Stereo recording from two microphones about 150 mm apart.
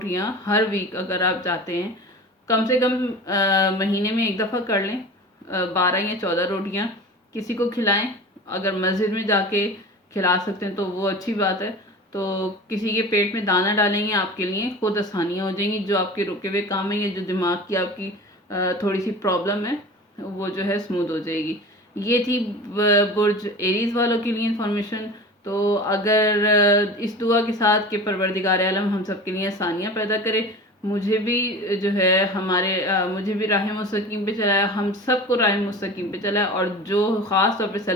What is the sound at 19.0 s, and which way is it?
Speech, 20° left (ahead or behind).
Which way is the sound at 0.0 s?
20° left (ahead or behind).